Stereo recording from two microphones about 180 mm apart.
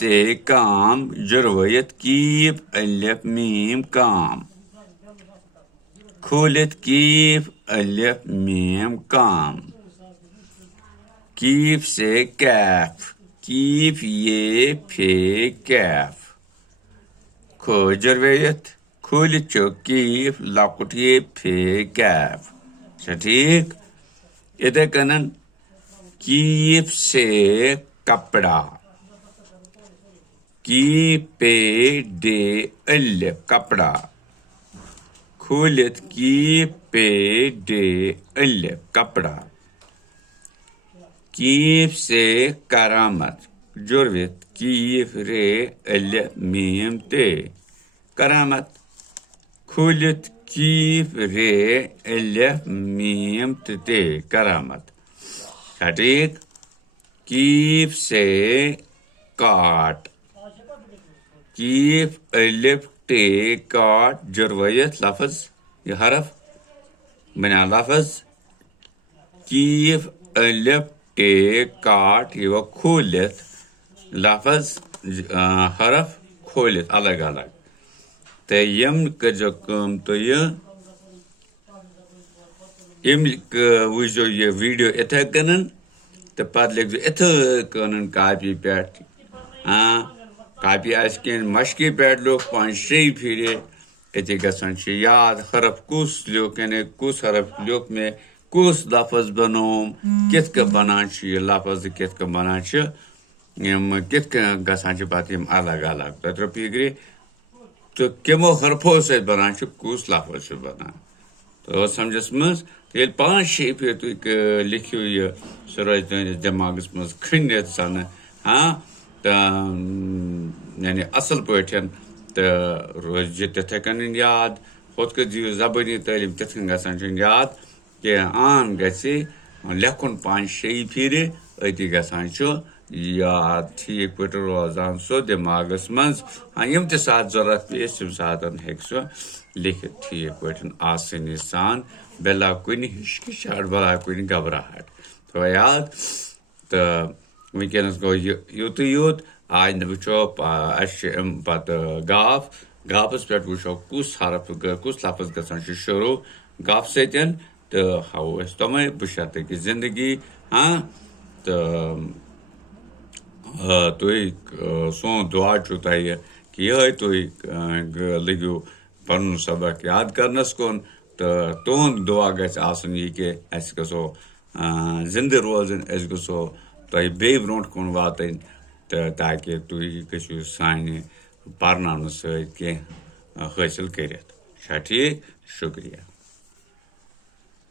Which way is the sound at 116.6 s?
60° left (ahead or behind).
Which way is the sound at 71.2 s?
60° left (ahead or behind).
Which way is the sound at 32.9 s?
55° left (ahead or behind).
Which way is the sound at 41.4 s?
55° left (ahead or behind).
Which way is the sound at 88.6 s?
60° left (ahead or behind).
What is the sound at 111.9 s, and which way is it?
Speech, 60° left (ahead or behind).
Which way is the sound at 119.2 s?
60° left (ahead or behind).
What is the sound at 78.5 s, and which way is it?
Speech, 60° left (ahead or behind).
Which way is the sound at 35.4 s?
55° left (ahead or behind).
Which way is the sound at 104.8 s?
50° left (ahead or behind).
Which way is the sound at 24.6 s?
55° left (ahead or behind).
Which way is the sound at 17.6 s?
50° left (ahead or behind).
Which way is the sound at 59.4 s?
60° left (ahead or behind).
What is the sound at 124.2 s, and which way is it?
Speech, 60° left (ahead or behind).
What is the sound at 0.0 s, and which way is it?
Speech, 50° left (ahead or behind).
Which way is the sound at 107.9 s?
55° left (ahead or behind).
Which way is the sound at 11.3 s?
55° left (ahead or behind).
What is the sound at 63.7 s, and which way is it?
Speech, 60° left (ahead or behind).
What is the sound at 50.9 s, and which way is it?
Speech, 55° left (ahead or behind).